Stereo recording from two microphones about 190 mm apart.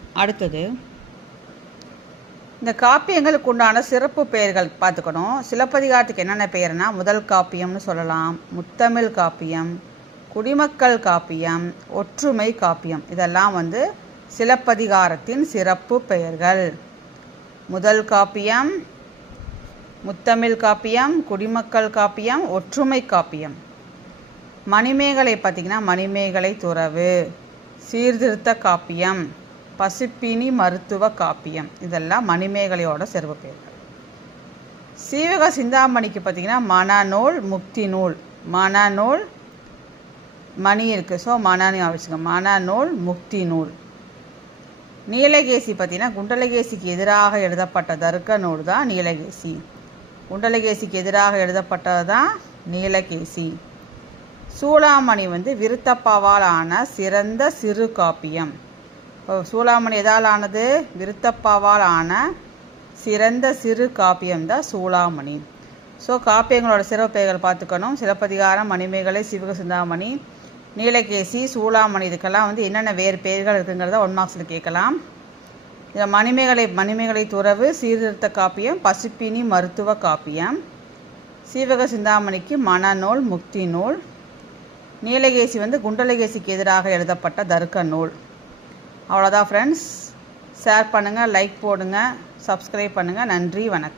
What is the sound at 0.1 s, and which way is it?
Speech, 35° right (ahead or behind).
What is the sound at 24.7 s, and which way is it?
A woman's voice, 20° right (ahead or behind).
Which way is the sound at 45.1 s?
20° right (ahead or behind).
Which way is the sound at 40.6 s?
20° right (ahead or behind).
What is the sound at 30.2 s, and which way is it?
A woman's voice, 20° right (ahead or behind).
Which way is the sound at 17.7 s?
20° right (ahead or behind).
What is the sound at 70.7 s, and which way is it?
A woman's voice, 20° right (ahead or behind).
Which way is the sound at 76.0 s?
20° right (ahead or behind).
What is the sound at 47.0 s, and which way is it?
A woman's voice, 20° right (ahead or behind).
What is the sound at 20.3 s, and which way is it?
A woman's voice, 15° right (ahead or behind).